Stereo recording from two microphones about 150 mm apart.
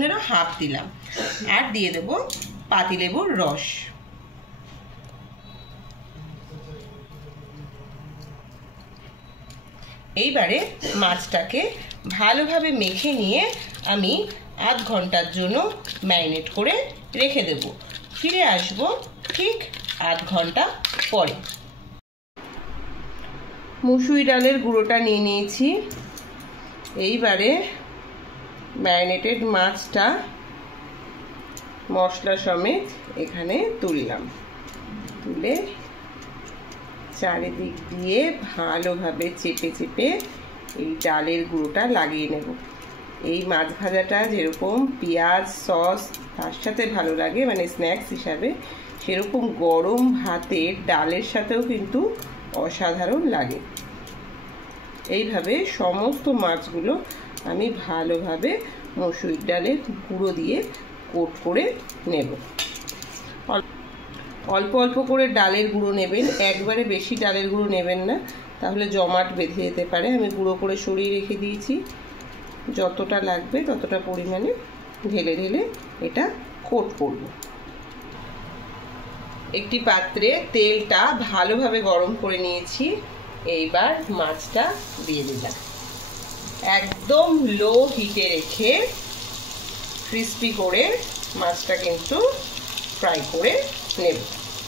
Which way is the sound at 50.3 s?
25° left (ahead or behind).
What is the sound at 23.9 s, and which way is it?
A woman's voice, 25° left (ahead or behind).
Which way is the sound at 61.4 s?
35° left (ahead or behind).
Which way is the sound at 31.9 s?
30° left (ahead or behind).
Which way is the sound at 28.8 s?
30° left (ahead or behind).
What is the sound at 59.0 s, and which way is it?
Speech, 20° left (ahead or behind).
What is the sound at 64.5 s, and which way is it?
Speech, 30° left (ahead or behind).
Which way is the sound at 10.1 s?
60° right (ahead or behind).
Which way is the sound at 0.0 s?
65° right (ahead or behind).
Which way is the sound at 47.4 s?
30° left (ahead or behind).